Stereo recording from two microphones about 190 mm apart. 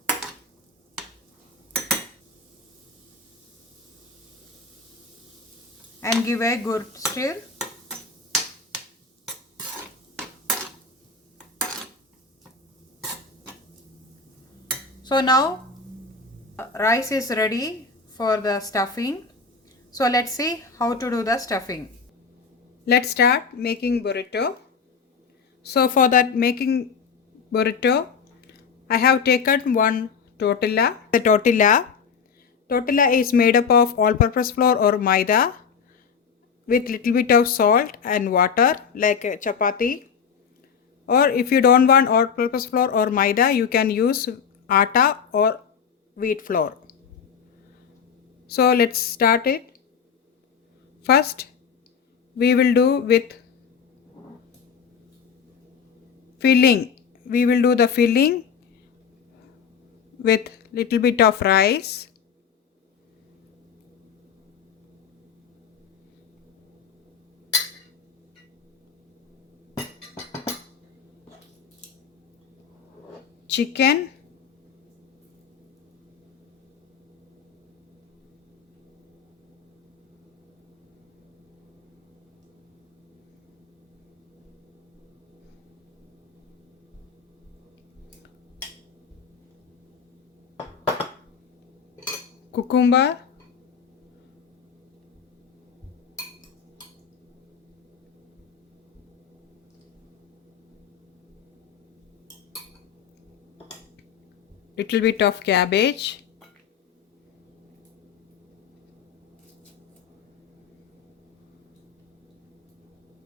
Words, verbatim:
and give a good stir. So now rice is ready for the stuffing. So let's see how to do the stuffing. Let's start making burrito. So for that making burrito, I have taken one tortilla. The tortilla, tortilla is made up of all-purpose flour or maida with little bit of salt and water like a chapati. Or if you don't want all-purpose flour or maida, you can use atta or wheat flour. So let's start it. First, we will do with filling. We will do the filling with little bit of rice, chicken, cucumber, little bit of cabbage,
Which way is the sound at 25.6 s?
55° left (ahead or behind).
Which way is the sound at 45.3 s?
55° left (ahead or behind).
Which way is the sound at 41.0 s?
50° left (ahead or behind).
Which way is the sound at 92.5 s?
65° left (ahead or behind).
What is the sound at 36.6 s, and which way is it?
Speech, 50° left (ahead or behind).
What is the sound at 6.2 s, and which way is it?
A woman's voice, 15° left (ahead or behind).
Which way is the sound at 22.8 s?
55° left (ahead or behind).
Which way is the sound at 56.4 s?
55° left (ahead or behind).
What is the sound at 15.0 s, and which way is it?
Speech, 20° left (ahead or behind).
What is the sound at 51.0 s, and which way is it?
Speech, 55° left (ahead or behind).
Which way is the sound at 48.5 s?
55° left (ahead or behind).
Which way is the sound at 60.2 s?
60° left (ahead or behind).